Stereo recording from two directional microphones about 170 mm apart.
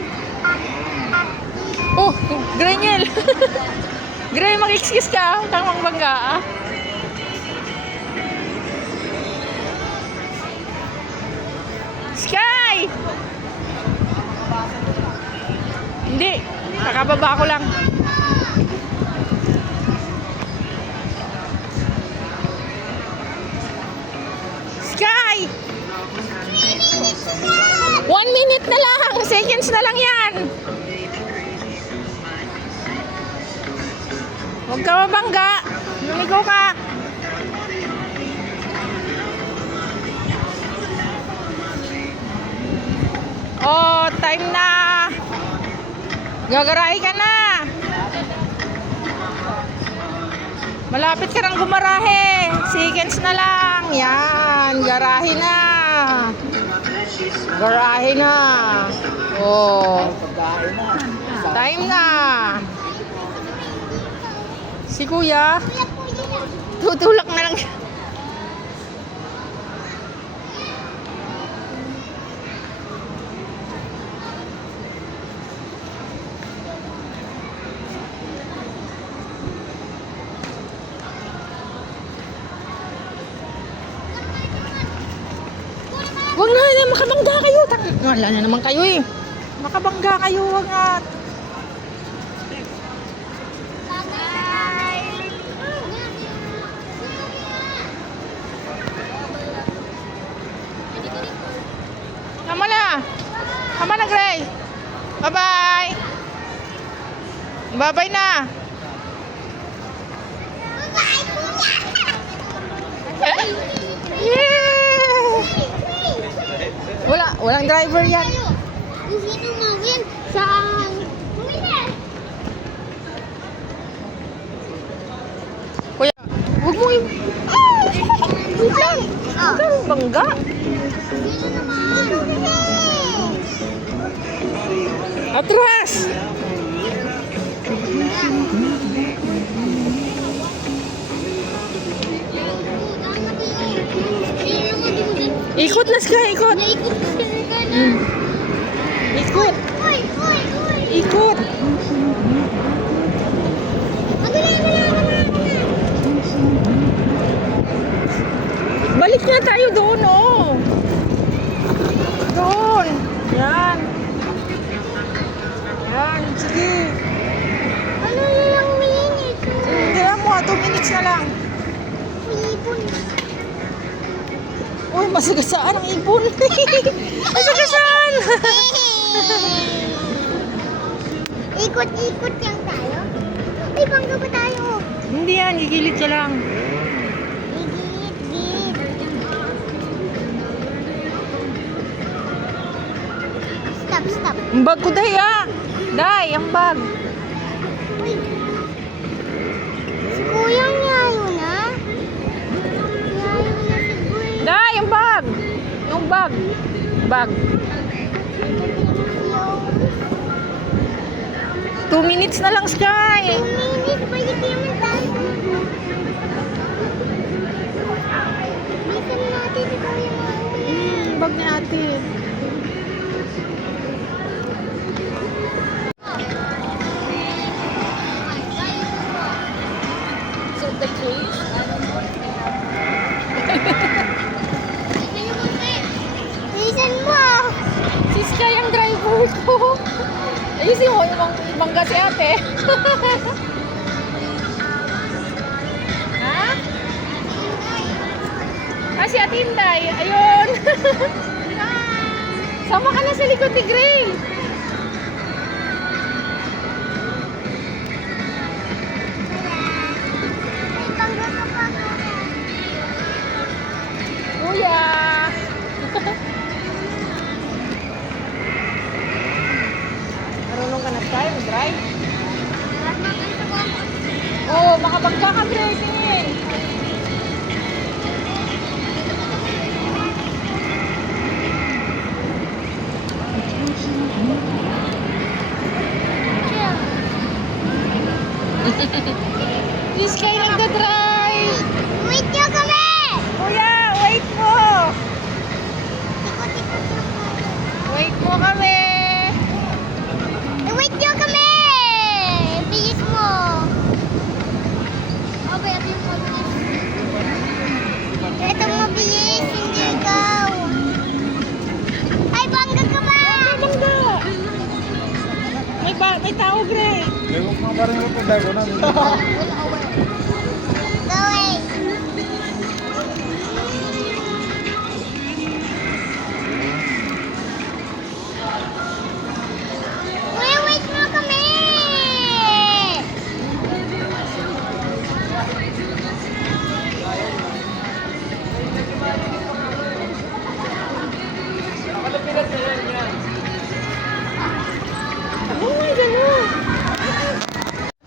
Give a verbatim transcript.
Oh, Graniel. Gray, mag-excuse ka. Kang mangbangga, ah. Sky! Hindi. Kakababa ko lang. Sky! One minute na lang. Seconds na lang yan. Huwag ka mabangga. Lumigo ka. Oh, time na. Gagaray ka na. Malapit ka nang gumarahe. Seconds na lang. Yan. Garahe na. Garahe na. Oh. Time na. Si Kuya. Tutulak na lang. Huwag na, makabangga kayo. Wala na naman kayo eh. Makabangga kayo, wag nga. Tama na. Tama na, Gray. Bye-bye. Bye-bye na. Yeah. Wala, walang driver yan. Kung sino mawin sa Kuya, huwag mo yung ah! Wait lang. Ikaw, bangga. Atras! Ikot na siya, ikot. Hmm. Ikot. Ikot. Balik na tayo doon, oh. Doon. Yan. Yan, sige. Ano na lang minutes? Hindi lang mo, two minutes na lang. Uy, masagasaan ang ibon. Masagasaan. Ikot-ikot lang tayo. Ay, bangga ba tayo? Hindi yan, gigilid ka lang. Stop, stop. Ang bag ko dahi ah. Day, ang bag. Uy. Si Kuyang yayo na. Yayo na si Kuya. Day, ang bag. Yung bag. Bag. Two minutes na lang, Sky. Two minutes. Balik naman tayo. Bilisan natin si Kuya. Hmm, bag ni ate. The cage. Bilisan mo. Si Sky ang driver ko. Ayusin mo yung bangga si ate. Ha? Ah, si Ate Inday. Ayun. Sama ka na sa likod ni Gray. Kuya. Marunong ka na tayo mag-drive? Oo, baka bangga ka, Gray. Please kayo nagda-drive. Wait nyo kami! Kuya, wait mo! Wait mo kami! Wait nyo kami! Bilis mo! Oh, ito yung mabilis. Ito mabilis, hindi ikaw. Ay, bangga ka ba? Bangga! May, ba may tao, Gray. Lewag mo parang yung punday ko na. Go away. Wait mo kami. Oh my God.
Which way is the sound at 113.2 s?
Centre (ahead or behind).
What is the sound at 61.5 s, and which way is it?
Speech, 20° left (ahead or behind).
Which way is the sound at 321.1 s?
5° left (ahead or behind).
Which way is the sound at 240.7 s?
30° left (ahead or behind).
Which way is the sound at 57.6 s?
20° left (ahead or behind).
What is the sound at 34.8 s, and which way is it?
Speech, 15° left (ahead or behind).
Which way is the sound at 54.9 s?
20° left (ahead or behind).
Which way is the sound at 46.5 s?
15° left (ahead or behind).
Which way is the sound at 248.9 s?
30° left (ahead or behind).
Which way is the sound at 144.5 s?
35° left (ahead or behind).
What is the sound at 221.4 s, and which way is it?
Speech, 25° left (ahead or behind).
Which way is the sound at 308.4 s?
10° right (ahead or behind).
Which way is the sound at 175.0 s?
20° left (ahead or behind).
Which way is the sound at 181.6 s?
15° right (ahead or behind).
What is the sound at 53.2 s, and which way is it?
Speech, 5° left (ahead or behind).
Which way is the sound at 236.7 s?
15° left (ahead or behind).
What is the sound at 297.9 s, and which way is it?
Vehicle, 20° left (ahead or behind).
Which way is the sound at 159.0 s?
70° left (ahead or behind).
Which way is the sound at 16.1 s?
10° left (ahead or behind).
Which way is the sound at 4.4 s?
15° left (ahead or behind).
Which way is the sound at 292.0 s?
Centre (ahead or behind).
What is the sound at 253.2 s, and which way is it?
Speech, 20° left (ahead or behind).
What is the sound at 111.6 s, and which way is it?
Children playing, 15° left (ahead or behind).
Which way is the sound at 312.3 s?
5° right (ahead or behind).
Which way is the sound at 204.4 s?
Centre (ahead or behind).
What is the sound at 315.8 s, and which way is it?
Vehicle, 40° left (ahead or behind).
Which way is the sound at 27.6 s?
20° left (ahead or behind).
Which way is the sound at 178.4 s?
70° right (ahead or behind).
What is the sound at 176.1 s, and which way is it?
Speech, 20° left (ahead or behind).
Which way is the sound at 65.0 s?
15° left (ahead or behind).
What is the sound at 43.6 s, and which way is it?
Speech, 15° left (ahead or behind).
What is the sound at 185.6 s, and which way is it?
Speech, 15° left (ahead or behind).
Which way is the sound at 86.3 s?
25° left (ahead or behind).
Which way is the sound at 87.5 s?
60° left (ahead or behind).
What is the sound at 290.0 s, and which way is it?
Child singing, 30° left (ahead or behind).